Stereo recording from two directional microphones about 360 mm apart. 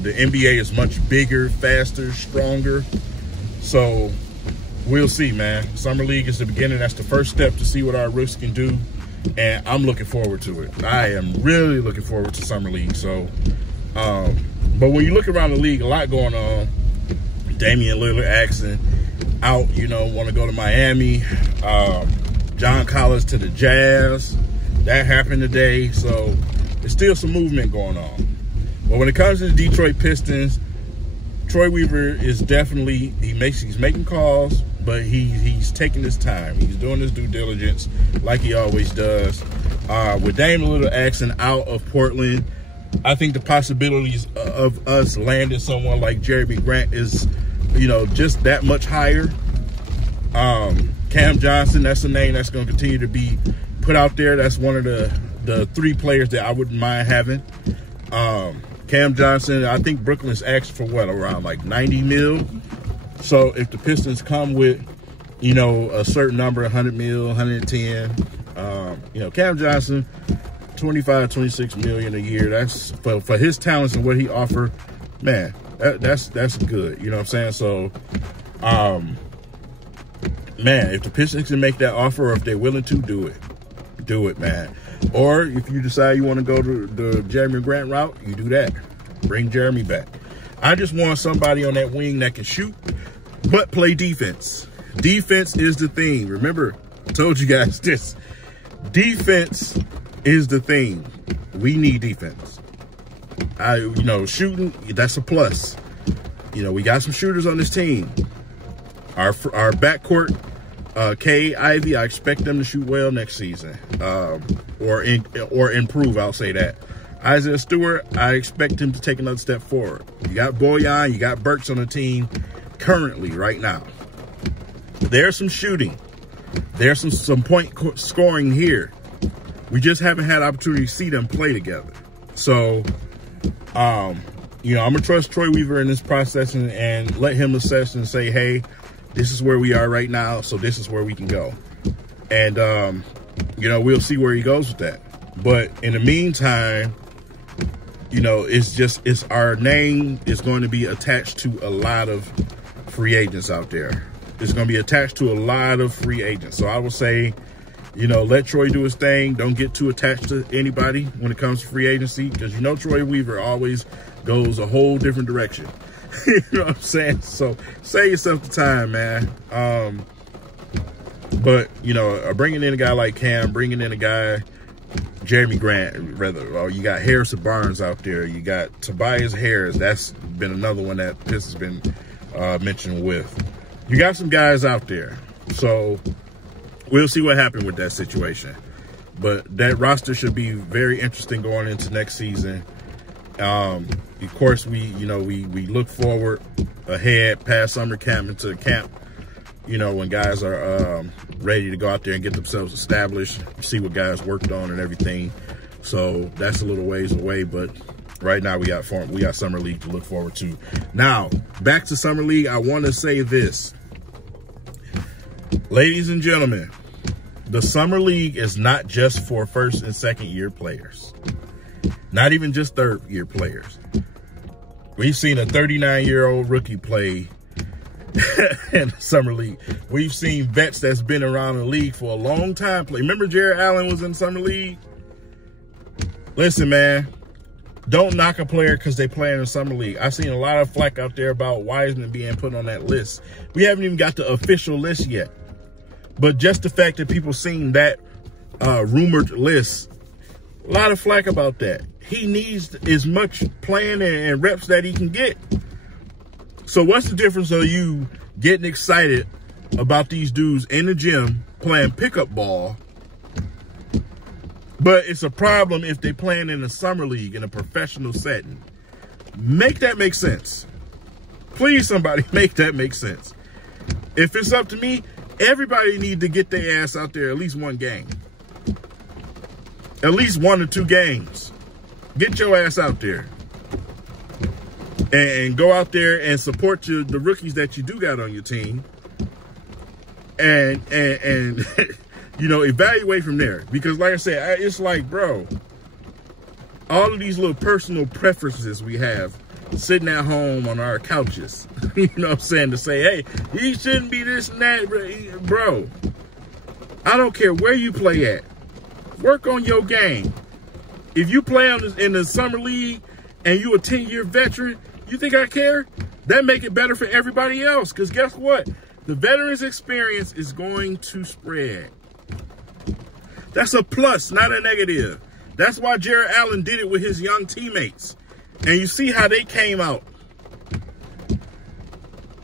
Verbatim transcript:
The N B A is much bigger, faster, stronger. So we'll see, man. Summer League is the beginning. That's the first step to see what our rooks can do. And I'm looking forward to it. I am really looking forward to Summer League. So, um, but when you look around the league, a lot going on. Damian Lillard asking out, you know, want to go to Miami. Um, John Collins to the Jazz. That happened today. So there's still some movement going on. But when it comes to the Detroit Pistons, Troy Weaver is definitely, he makes, he's making calls, but he, he's taking his time. He's doing his due diligence like he always does. Uh, with Damian Lillard asking out of Portland, I think the possibilities of us landing someone like Jeremy Grant is, you know, just that much higher. Um, Cam Johnson, that's a name that's going to continue to be put out there. That's one of the, the three players that I wouldn't mind having. Um, Cam Johnson, I think Brooklyn's asked for what, around like ninety mil. So if the Pistons come with, you know, a certain number, one hundred mil, one hundred ten, um, you know, Cam Johnson, twenty-five, twenty-six million a year. That's for, for his talents and what he offered, man, that, that's, that's good. You know what I'm saying? So, um, man, if the Pistons can make that offer, or if they're willing to do it, do it, man. Or if you decide you want to go to the Jeremy Grant route, you do that. Bring Jeremy back. I just want somebody on that wing that can shoot, but play defense. Defense is the thing. Remember, I told you guys this. Defense is the thing. We need defense. I, you know, shooting, that's a plus. You know, we got some shooters on this team. Our, our backcourt, Uh, Kay, Ivy, I expect them to shoot well next season, um, or in, or improve. I'll say that. Isaiah Stewart, I expect him to take another step forward. You got Boyan, you got Burks on the team currently right now. There's some shooting. There's some some point scoring here. We just haven't had opportunity to see them play together. So, um, you know, I'm gonna trust Troy Weaver in this process and, and let him assess and say, hey, this is where we are right now, so this is where we can go. And, um, you know, we'll see where he goes with that. But in the meantime, you know, it's just, it's our name is going to be attached to a lot of free agents out there. It's going to be attached to a lot of free agents. So I will say, you know, let Troy do his thing. Don't get too attached to anybody when it comes to free agency, because, you know, Troy Weaver always goes a whole different direction. You know what I'm saying? So save yourself the time, man. Um, But, you know, bringing in a guy like Cam, bringing in a guy, Jeremy Grant, rather, or you got Harrison Barnes out there. You got Tobias Harris. That's been another one that this has been uh, mentioned with. You got some guys out there. So we'll see what happens with that situation. But that roster should be very interesting going into next season. Um, of course, we, you know, we, we look forward ahead past summer camp into camp, you know, when guys are um, ready to go out there and get themselves established, see what guys worked on and everything. So that's a little ways away, but right now we got form, we got Summer League to look forward to. Now, back to Summer League, I want to say this. Ladies and gentlemen, the Summer League is not just for first and second year players. Not even just third year players. We've seen a thirty-nine-year-old rookie play in the Summer League. We've seen vets that's been around the league for a long time play. Remember Jared Allen was in Summer League? Listen, man, don't knock a player because they play in the Summer League. I've seen a lot of flack out there about Wiseman being put on that list. We haven't even got the official list yet. But just the fact that people seen that uh, rumored list, a lot of flack about that. He needs as much playing and reps that he can get. So what's the difference of you getting excited about these dudes in the gym playing pickup ball, but it's a problem if they're playing in a summer league in a professional setting? Make that make sense. Please, somebody, make that make sense. If it's up to me, everybody needs to get their ass out there at least one game. At least one or two games. Get your ass out there. And go out there and support your, the rookies that you do got on your team. And, and, and you know, evaluate from there. Because like I said, it's like, bro, all of these little personal preferences we have sitting at home on our couches, you know what I'm saying, to say, hey, he shouldn't be this and that. Bro, I don't care where you play at. Work on your game. If you play on this, in the summer league and you a ten-year veteran, you think I care? That make it better for everybody else. Because guess what? The veterans experience is going to spread. That's a plus, not a negative. That's why Jared Allen did it with his young teammates. And you see how they came out.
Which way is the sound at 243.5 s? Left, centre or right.
Centre.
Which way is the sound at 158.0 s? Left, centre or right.
Centre.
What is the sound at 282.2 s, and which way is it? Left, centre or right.
A man's voice, centre.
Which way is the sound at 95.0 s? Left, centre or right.
Centre.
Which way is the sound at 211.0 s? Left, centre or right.
Centre.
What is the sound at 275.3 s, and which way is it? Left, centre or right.
A man's voice, centre.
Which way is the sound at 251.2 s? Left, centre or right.
Centre.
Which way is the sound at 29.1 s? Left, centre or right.
Centre.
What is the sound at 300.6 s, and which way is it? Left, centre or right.
Speech, centre.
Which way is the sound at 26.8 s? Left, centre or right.
Centre.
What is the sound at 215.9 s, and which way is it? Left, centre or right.
Speech, centre.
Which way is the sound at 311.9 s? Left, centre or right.
Centre.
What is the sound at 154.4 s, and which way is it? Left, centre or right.
Speech, centre.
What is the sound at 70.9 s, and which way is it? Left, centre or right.
Speech, centre.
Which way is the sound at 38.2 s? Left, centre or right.
Centre.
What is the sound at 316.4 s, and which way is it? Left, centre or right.
Speech, centre.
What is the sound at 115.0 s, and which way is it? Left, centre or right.
Speech, centre.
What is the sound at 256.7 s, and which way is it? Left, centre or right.
Speech, centre.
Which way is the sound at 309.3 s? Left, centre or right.
Centre.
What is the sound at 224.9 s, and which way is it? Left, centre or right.
Speech, centre.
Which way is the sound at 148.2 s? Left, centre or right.
Centre.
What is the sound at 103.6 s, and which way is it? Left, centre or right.
Speech, centre.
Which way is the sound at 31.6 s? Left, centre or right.
Centre.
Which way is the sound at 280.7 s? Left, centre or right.
Centre.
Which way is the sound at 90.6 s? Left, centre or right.
Centre.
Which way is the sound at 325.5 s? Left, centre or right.
Centre.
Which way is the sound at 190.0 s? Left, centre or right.
Centre.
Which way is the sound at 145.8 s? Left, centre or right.
Centre.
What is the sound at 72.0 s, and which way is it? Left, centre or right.
Speech, centre.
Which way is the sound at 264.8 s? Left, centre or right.
Centre.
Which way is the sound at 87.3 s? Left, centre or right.
Centre.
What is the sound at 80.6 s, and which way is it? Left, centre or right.
Speech, centre.